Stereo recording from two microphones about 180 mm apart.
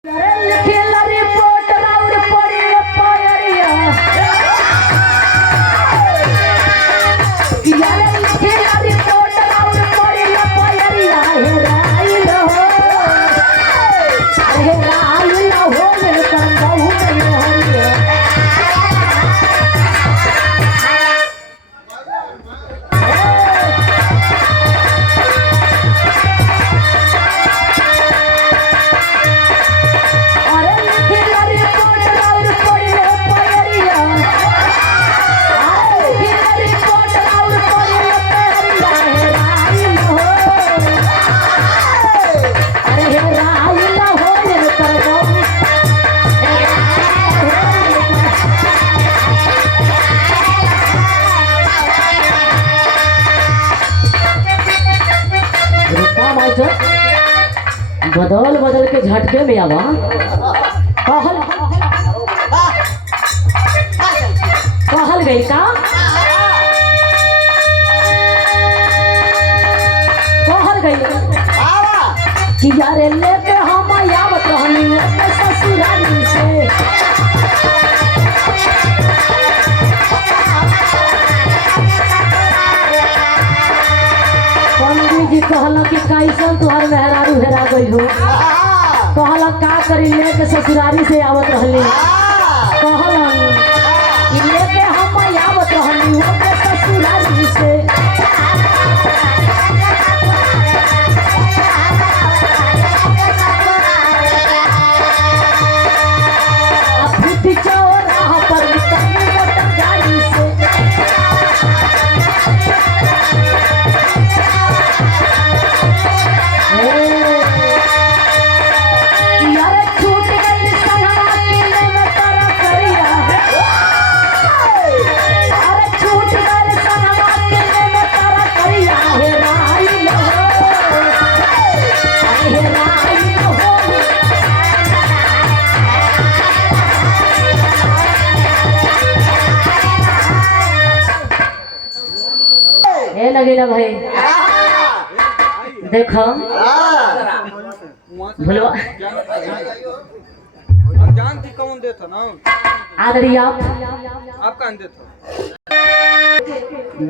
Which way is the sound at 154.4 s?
70° left (ahead or behind).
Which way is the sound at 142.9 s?
40° left (ahead or behind).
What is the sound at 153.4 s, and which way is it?
Speech, 45° left (ahead or behind).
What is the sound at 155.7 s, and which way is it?
Music, 40° left (ahead or behind).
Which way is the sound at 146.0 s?
50° left (ahead or behind).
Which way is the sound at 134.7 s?
40° left (ahead or behind).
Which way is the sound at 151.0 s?
60° left (ahead or behind).